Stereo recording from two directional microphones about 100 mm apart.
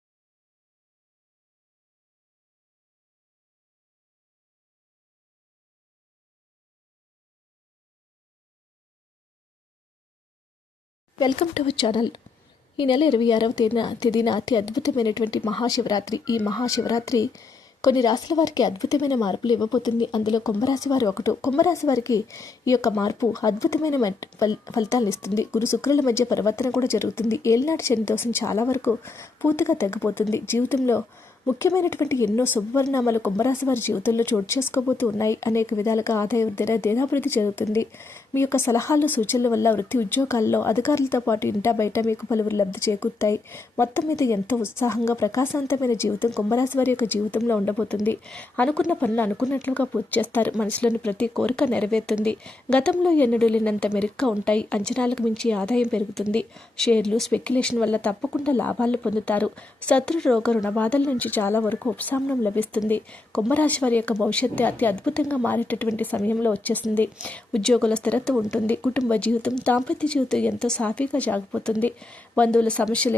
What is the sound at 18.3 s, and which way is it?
Speech, 40° left (ahead or behind).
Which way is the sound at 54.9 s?
10° left (ahead or behind).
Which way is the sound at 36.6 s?
25° left (ahead or behind).